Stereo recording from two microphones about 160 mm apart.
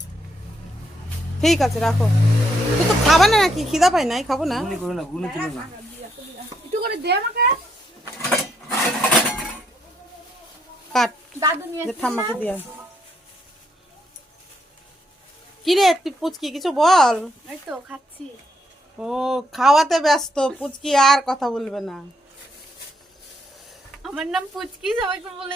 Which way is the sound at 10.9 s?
Centre (ahead or behind).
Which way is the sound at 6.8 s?
90° right.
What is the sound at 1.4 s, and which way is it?
A woman's voice, centre (ahead or behind).